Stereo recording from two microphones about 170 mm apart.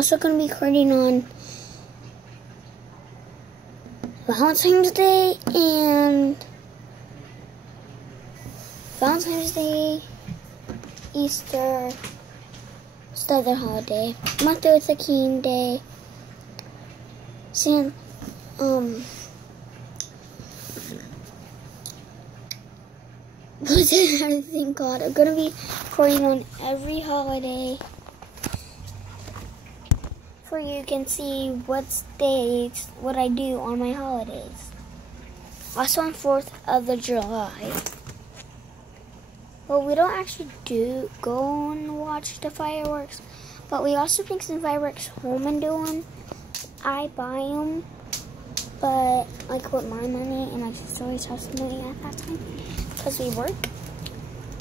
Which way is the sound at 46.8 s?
10° left (ahead or behind).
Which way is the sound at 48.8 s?
20° left (ahead or behind).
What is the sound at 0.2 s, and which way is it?
A child's voice, 20° left (ahead or behind).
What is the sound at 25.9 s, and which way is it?
Speech, 35° left (ahead or behind).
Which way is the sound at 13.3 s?
25° left (ahead or behind).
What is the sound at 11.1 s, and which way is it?
A child's voice, 20° left (ahead or behind).